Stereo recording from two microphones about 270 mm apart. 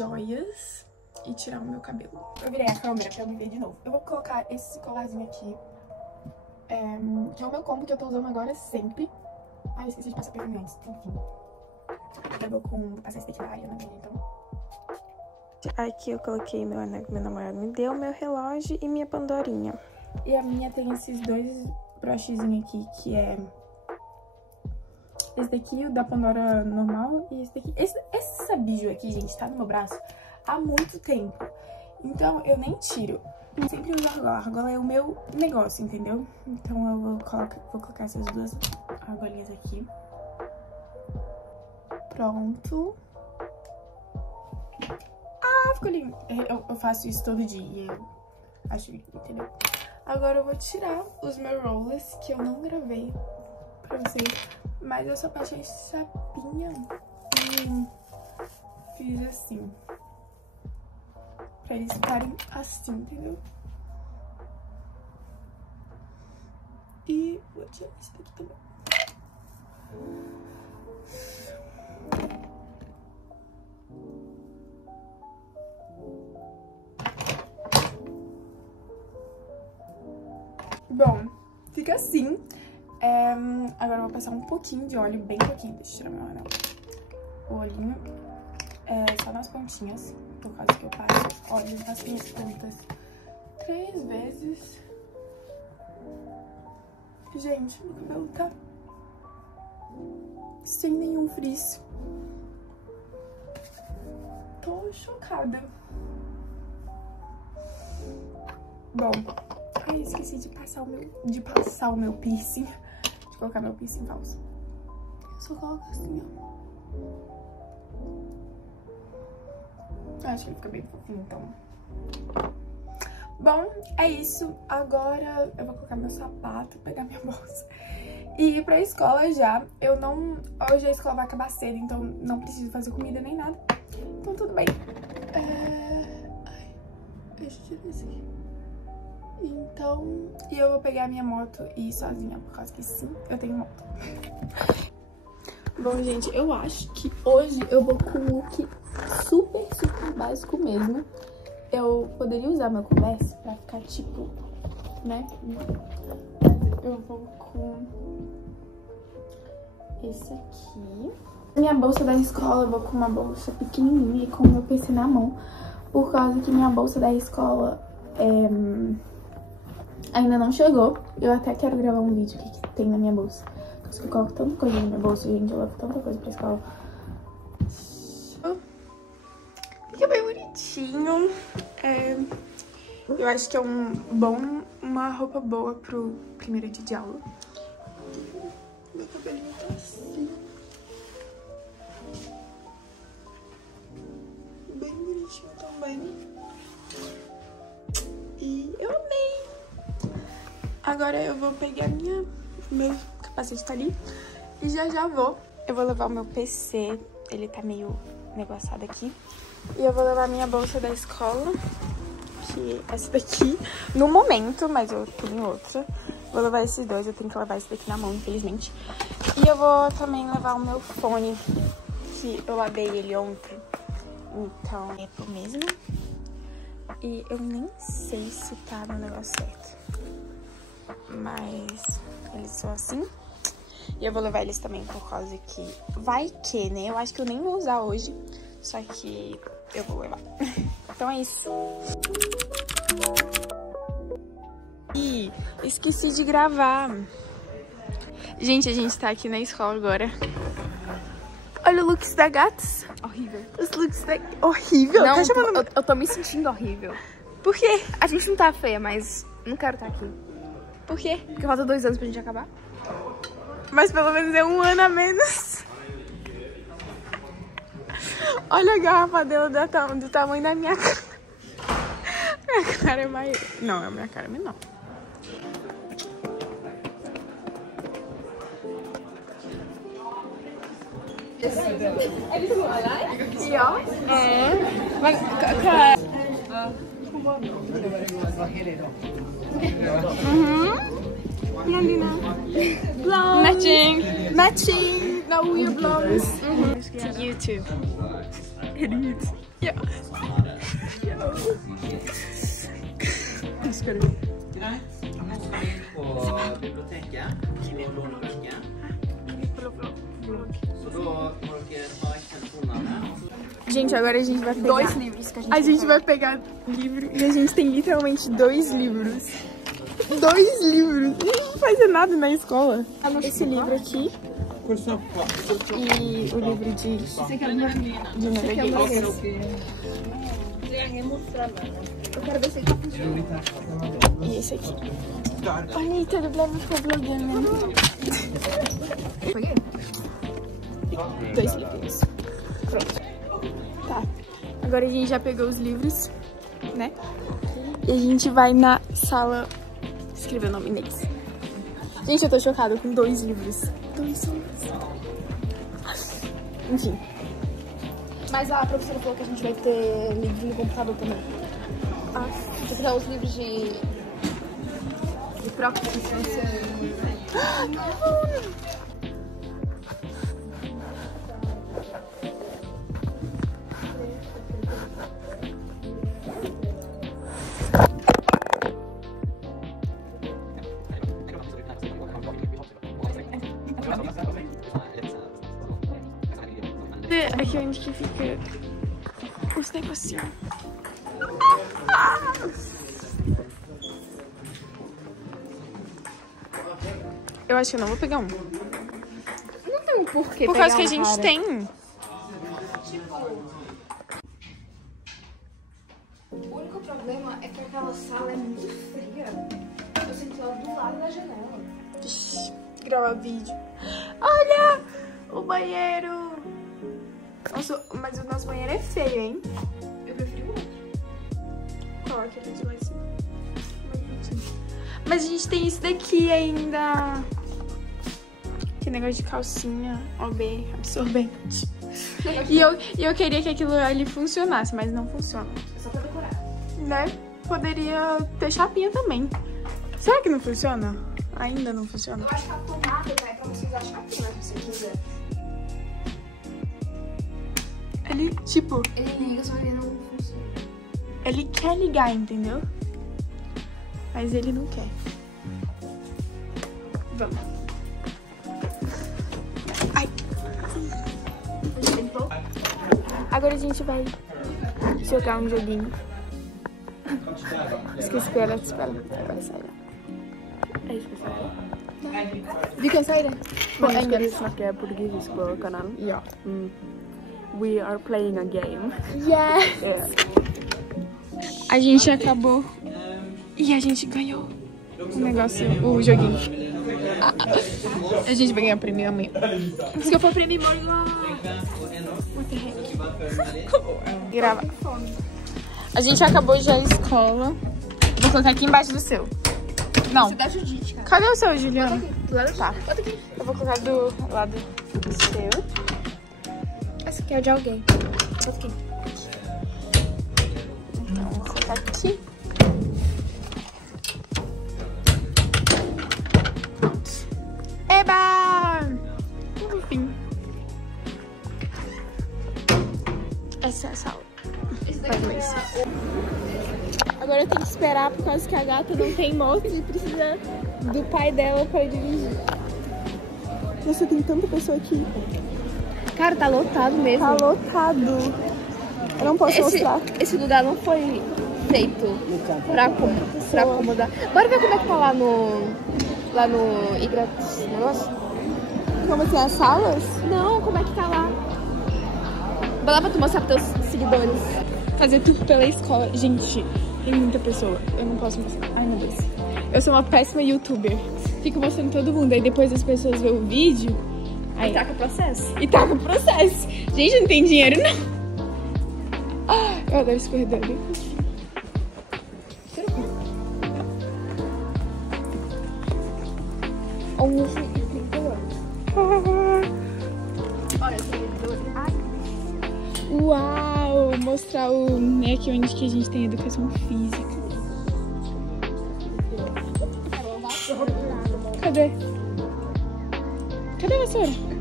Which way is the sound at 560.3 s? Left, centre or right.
Centre.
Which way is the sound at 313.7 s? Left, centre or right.
Centre.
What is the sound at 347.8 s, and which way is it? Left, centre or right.
A woman's voice, centre.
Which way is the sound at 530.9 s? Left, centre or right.
Left.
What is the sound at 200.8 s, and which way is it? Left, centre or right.
A woman's voice, centre.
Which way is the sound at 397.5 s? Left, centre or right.
Centre.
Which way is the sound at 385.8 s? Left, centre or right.
Centre.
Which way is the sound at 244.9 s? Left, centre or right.
Centre.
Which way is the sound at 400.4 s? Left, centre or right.
Centre.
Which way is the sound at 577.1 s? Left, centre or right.
Centre.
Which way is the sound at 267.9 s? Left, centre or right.
Centre.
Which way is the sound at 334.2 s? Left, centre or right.
Centre.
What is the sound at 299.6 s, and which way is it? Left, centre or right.
Music, centre.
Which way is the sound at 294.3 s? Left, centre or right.
Centre.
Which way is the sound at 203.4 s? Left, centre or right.
Centre.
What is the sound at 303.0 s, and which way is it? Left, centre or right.
Music, right.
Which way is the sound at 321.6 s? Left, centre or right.
Centre.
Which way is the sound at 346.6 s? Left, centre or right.
Centre.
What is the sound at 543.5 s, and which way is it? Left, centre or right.
Speech, centre.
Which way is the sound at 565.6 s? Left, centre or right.
Centre.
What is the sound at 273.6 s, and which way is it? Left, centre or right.
Speech, centre.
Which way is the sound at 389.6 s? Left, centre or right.
Centre.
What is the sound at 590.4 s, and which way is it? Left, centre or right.
Music, centre.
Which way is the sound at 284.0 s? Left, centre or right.
Left.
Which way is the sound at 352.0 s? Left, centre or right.
Centre.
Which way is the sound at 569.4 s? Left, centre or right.
Centre.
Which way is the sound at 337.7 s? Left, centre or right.
Centre.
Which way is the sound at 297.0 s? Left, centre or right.
Centre.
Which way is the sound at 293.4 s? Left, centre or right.
Centre.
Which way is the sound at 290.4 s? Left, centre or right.
Centre.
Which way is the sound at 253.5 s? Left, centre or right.
Centre.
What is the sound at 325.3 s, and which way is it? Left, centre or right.
A woman's voice, centre.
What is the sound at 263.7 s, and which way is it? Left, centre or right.
Speech, centre.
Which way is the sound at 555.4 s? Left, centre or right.
Centre.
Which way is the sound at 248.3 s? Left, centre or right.
Centre.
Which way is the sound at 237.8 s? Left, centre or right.
Centre.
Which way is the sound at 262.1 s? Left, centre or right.
Centre.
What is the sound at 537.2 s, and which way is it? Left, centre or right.
A woman's voice, centre.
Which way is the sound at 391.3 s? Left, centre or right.
Centre.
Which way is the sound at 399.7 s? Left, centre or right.
Right.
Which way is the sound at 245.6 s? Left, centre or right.
Centre.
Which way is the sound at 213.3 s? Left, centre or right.
Centre.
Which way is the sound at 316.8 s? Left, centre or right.
Centre.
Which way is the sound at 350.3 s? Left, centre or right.
Centre.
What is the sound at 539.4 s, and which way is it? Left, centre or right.
Speech, centre.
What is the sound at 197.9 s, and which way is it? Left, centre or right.
Music, right.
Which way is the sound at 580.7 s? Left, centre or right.
Centre.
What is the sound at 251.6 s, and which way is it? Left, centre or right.
A woman's voice, centre.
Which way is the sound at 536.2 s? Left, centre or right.
Centre.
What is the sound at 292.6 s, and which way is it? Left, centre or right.
A woman's voice, centre.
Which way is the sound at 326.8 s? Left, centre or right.
Left.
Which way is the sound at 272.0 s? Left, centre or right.
Centre.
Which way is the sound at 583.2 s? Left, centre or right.
Centre.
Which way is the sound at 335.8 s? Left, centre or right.
Left.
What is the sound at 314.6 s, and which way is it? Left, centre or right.
A woman's voice, centre.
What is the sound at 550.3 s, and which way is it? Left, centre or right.
Speech, centre.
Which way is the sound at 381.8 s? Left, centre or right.
Centre.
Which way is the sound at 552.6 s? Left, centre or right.
Centre.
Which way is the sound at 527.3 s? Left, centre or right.
Centre.